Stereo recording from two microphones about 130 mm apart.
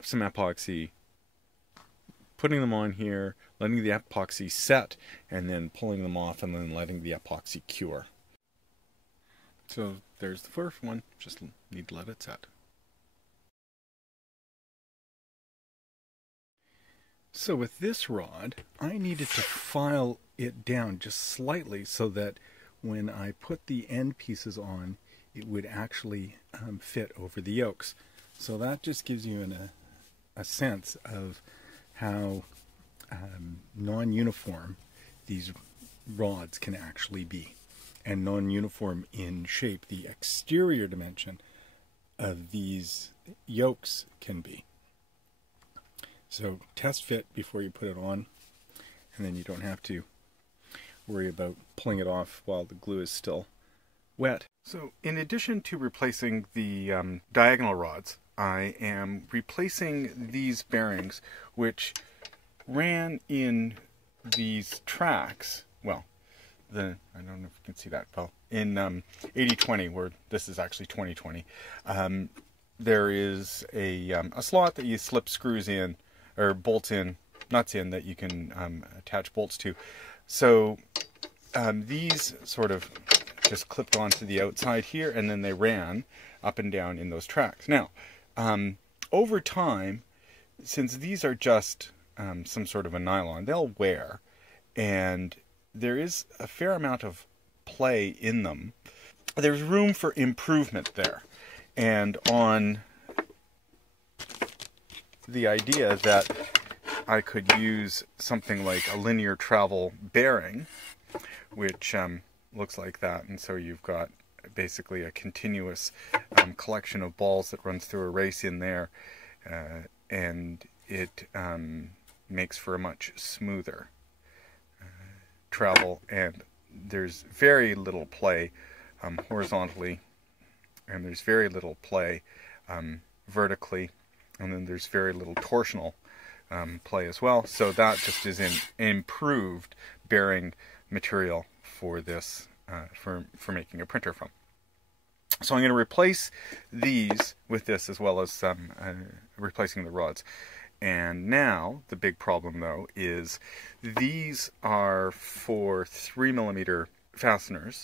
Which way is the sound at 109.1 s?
5° left (ahead or behind).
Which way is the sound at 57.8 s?
10° right (ahead or behind).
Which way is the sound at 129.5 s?
Centre (ahead or behind).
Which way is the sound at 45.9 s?
45° right (ahead or behind).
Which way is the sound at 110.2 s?
15° right (ahead or behind).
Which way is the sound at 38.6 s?
Centre (ahead or behind).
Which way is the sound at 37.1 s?
20° left (ahead or behind).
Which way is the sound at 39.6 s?
30° right (ahead or behind).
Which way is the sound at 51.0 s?
30° right (ahead or behind).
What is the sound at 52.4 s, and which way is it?
Speech, 5° right (ahead or behind).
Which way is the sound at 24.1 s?
25° left (ahead or behind).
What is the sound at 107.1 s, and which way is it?
Speech, 5° left (ahead or behind).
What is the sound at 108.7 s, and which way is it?
Speech, 10° right (ahead or behind).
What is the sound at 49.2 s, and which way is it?
Speech, centre (ahead or behind).